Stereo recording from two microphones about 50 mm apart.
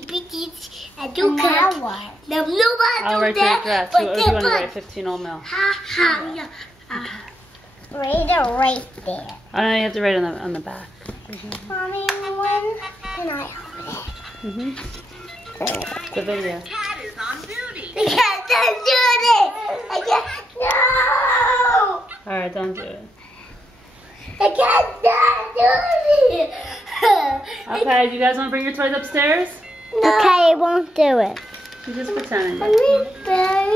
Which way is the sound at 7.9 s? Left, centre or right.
Left.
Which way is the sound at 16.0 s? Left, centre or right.
Centre.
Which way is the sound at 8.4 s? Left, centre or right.
Left.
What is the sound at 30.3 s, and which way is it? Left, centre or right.
A child's voice, centre.